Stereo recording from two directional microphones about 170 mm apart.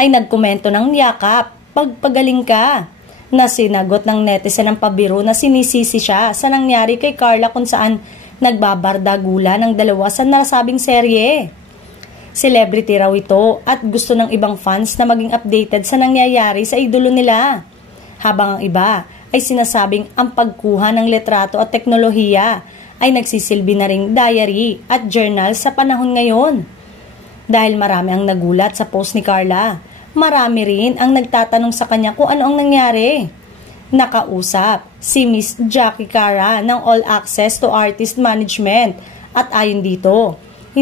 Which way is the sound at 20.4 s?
45° left (ahead or behind).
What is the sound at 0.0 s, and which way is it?
Speech, 45° left (ahead or behind).